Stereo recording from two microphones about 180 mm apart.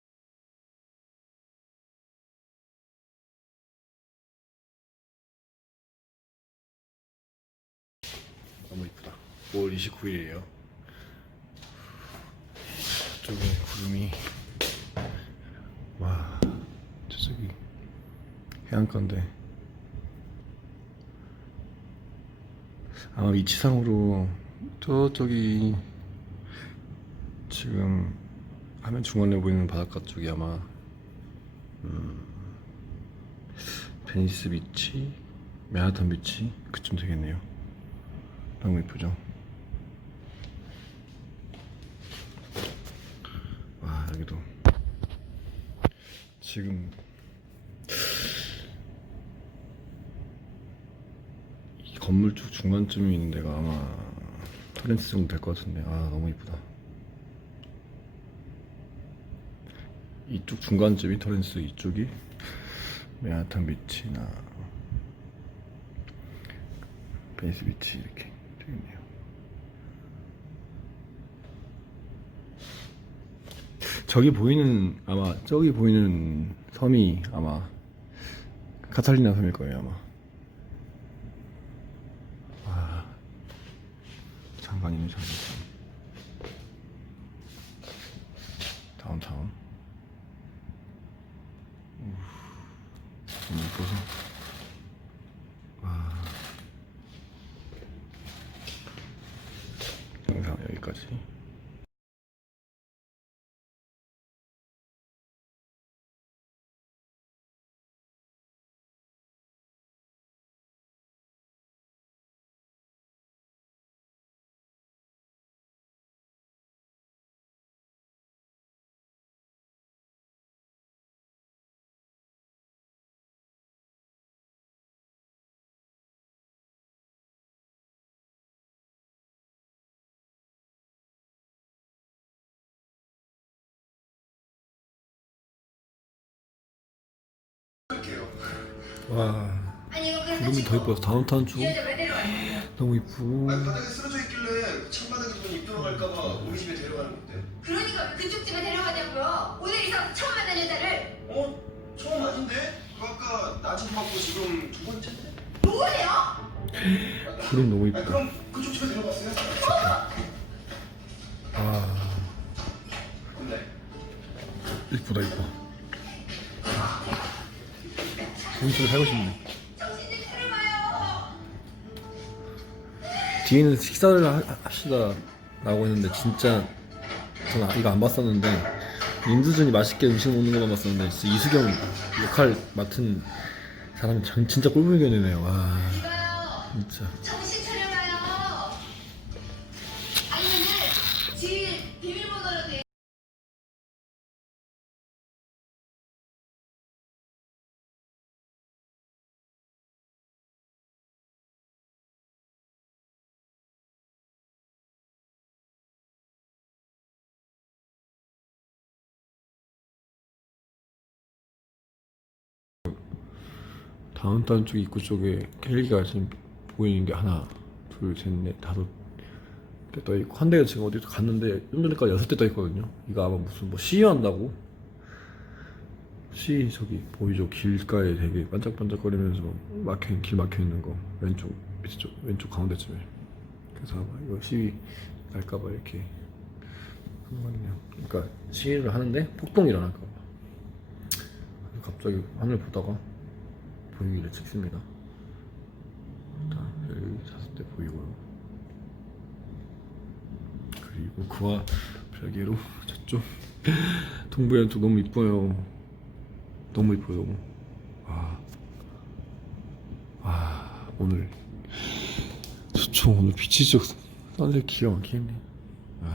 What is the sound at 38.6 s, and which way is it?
Speech, 10° right (ahead or behind).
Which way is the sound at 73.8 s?
15° right (ahead or behind).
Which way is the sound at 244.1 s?
15° right (ahead or behind).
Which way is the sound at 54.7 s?
15° right (ahead or behind).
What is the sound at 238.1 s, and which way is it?
Speech, 10° right (ahead or behind).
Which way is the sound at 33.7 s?
10° left (ahead or behind).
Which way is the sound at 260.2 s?
10° right (ahead or behind).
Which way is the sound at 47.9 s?
10° right (ahead or behind).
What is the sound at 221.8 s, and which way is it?
A man's voice, 20° right (ahead or behind).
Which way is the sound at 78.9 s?
15° right (ahead or behind).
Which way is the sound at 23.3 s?
5° right (ahead or behind).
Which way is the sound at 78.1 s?
15° right (ahead or behind).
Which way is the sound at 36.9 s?
5° right (ahead or behind).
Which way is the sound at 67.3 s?
15° right (ahead or behind).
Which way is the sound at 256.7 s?
5° right (ahead or behind).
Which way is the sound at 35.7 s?
15° left (ahead or behind).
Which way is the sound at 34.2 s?
10° left (ahead or behind).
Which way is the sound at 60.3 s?
10° right (ahead or behind).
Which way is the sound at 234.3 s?
15° right (ahead or behind).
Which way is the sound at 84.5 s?
15° right (ahead or behind).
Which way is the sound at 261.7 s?
30° right (ahead or behind).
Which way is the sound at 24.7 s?
20° right (ahead or behind).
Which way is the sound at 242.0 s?
10° right (ahead or behind).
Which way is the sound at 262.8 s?
35° right (ahead or behind).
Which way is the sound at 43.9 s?
Centre (ahead or behind).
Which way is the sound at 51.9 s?
10° right (ahead or behind).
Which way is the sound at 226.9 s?
15° right (ahead or behind).